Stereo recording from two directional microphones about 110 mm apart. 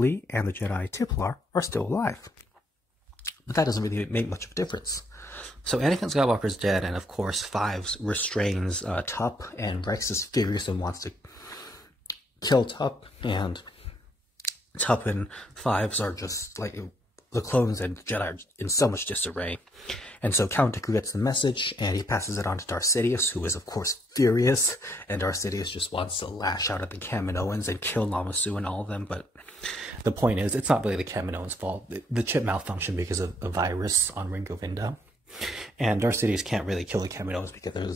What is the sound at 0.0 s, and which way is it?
Speech, 20° left (ahead or behind).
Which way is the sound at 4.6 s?
35° left (ahead or behind).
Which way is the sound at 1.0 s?
30° left (ahead or behind).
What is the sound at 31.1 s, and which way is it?
Speech, 25° right (ahead or behind).